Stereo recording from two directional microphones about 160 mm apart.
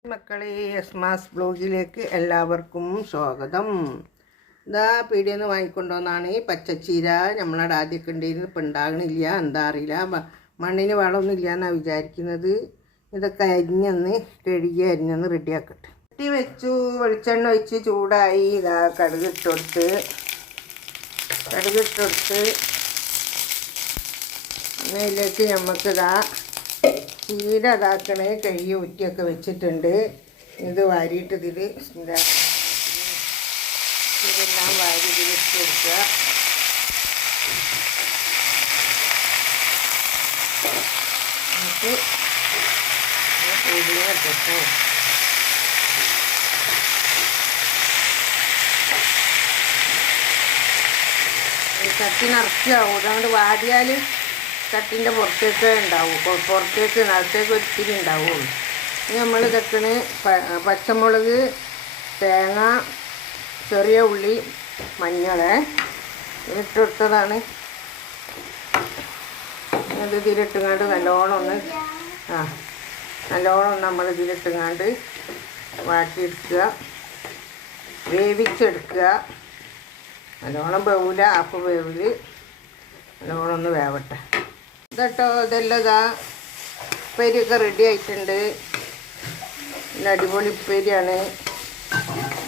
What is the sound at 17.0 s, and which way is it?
Speech, 20° left (ahead or behind).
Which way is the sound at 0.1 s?
40° left (ahead or behind).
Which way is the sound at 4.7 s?
30° left (ahead or behind).